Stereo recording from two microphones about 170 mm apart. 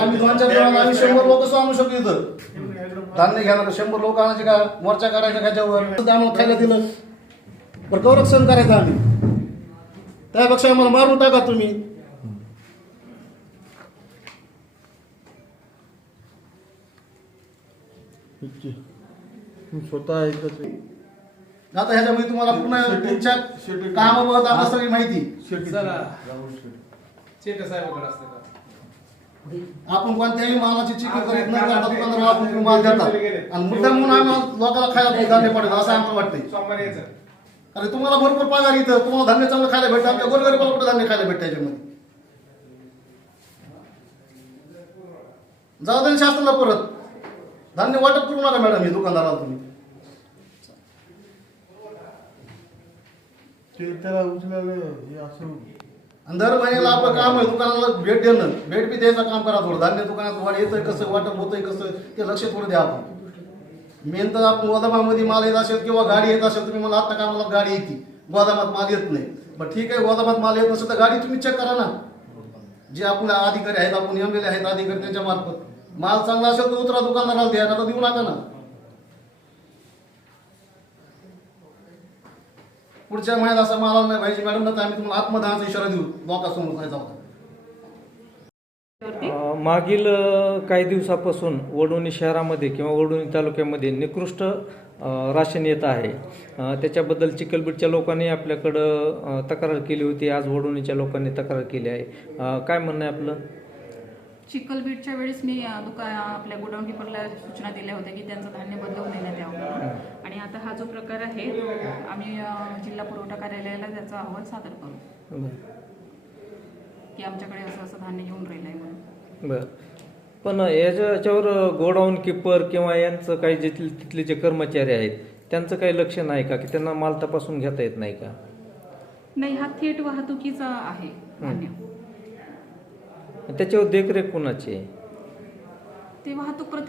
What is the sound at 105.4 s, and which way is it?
A man's voice, 15° left (ahead or behind).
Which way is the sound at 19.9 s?
10° left (ahead or behind).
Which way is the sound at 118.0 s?
15° left (ahead or behind).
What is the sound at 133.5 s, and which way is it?
A man's voice, 5° left (ahead or behind).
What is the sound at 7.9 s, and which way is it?
A man's voice, 65° left (ahead or behind).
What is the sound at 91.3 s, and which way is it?
A man's voice, 5° left (ahead or behind).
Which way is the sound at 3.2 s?
10° left (ahead or behind).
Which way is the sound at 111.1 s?
Centre (ahead or behind).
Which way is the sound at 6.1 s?
70° left (ahead or behind).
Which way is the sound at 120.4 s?
5° left (ahead or behind).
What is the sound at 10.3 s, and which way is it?
A man's voice, 45° left (ahead or behind).